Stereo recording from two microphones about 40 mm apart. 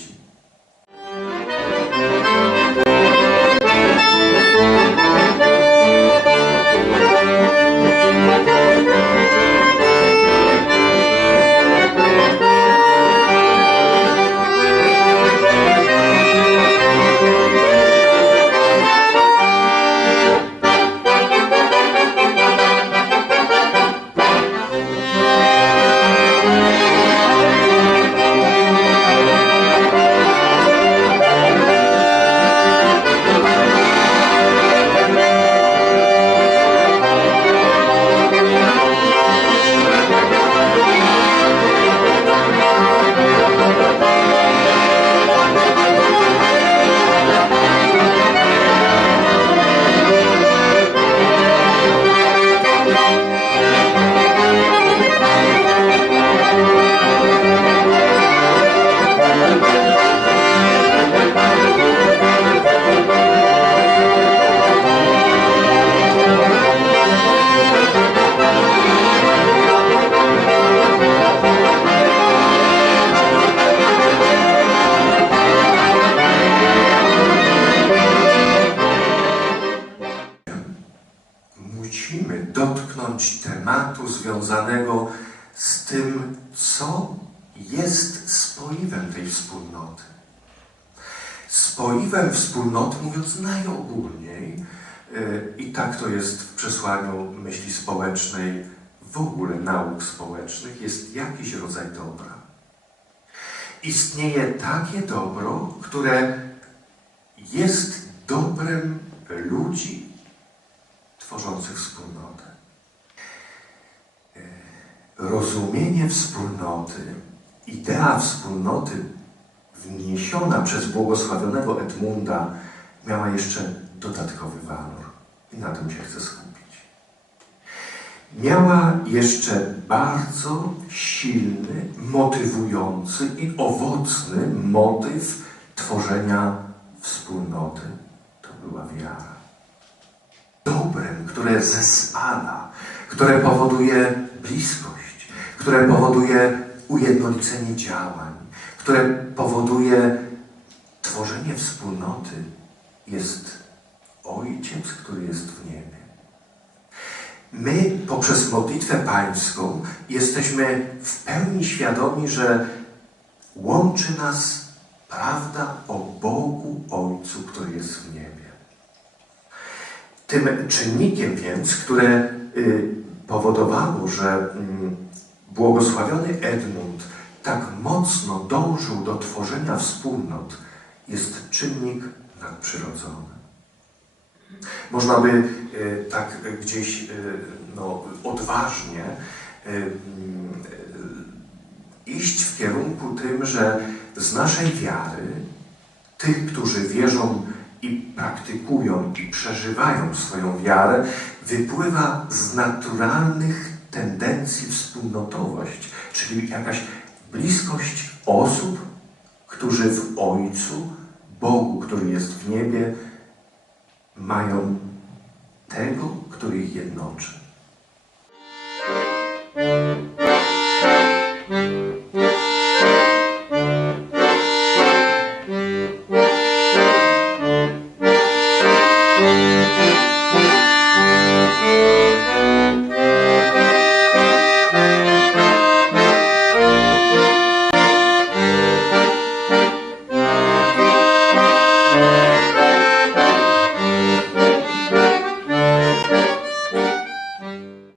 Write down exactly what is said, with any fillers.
Musimy dotknąć tematu związanego z tym, co jest spoiwem tej wspólnoty. Spoiwem wspólnoty, mówiąc najogólniej, i tak to jest w przesłaniu myśli społecznej, w ogóle nauk społecznych, jest jakiś rodzaj dobra. Istnieje takie dobro, które jest dobrem ludzi tworzących wspólnotę. Rozumienie wspólnoty, idea wspólnoty wniesiona przez błogosławionego Edmunda miała jeszcze dodatkowy walor i na tym się chcę skupić. Miała jeszcze bardzo silny, motywujący i owocny motyw tworzenia wspólnoty. To była wiara. Dobrem, które zespala, które powoduje bliskość, które powoduje ujednolicenie działań, które powoduje tworzenie wspólnoty, jest Ojciec, który jest w niebie. My poprzez modlitwę pańską jesteśmy w pełni świadomi, że łączy nas prawda o Bogu Ojcu, który jest w niebie. Tym czynnikiem więc, które y, powodowało, że y, błogosławiony Edmund tak mocno dążył do tworzenia wspólnot, jest czynnik nadprzyrodzony. Można by y, tak gdzieś y, no, odważnie y, y, iść w kierunku tym, że z naszej wiary, tych, którzy wierzą i praktykują i przeżywają swoją wiarę, wypływa z naturalnych tendencji wspólnotowość, czyli jakaś bliskość osób, którzy w Ojcu, Bogu, który jest w niebie, mają tego, który ich jednoczy.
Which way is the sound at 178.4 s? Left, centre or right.
Centre.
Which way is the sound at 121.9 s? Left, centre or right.
Left.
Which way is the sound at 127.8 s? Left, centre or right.
Left.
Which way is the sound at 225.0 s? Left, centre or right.
Centre.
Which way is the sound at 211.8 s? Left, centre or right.
Left.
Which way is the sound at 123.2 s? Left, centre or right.
Left.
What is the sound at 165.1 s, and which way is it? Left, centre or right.
Speech, left.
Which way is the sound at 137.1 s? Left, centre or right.
Centre.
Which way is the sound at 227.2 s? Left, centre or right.
Centre.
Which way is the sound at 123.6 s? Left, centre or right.
Centre.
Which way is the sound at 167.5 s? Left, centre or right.
Centre.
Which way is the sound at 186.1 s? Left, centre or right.
Left.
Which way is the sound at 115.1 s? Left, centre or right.
Left.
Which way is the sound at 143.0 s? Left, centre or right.
Left.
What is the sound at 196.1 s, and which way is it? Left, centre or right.
Speech, left.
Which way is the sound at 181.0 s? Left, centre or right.
Left.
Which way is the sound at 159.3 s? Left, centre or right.
Left.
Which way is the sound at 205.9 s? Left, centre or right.
Left.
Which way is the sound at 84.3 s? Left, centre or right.
Centre.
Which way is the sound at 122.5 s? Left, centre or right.
Left.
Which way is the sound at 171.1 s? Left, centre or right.
Left.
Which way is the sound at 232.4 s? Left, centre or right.
Centre.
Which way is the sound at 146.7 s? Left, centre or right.
Left.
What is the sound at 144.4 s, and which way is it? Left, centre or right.
Speech, left.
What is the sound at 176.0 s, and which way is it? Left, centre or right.
Speech, left.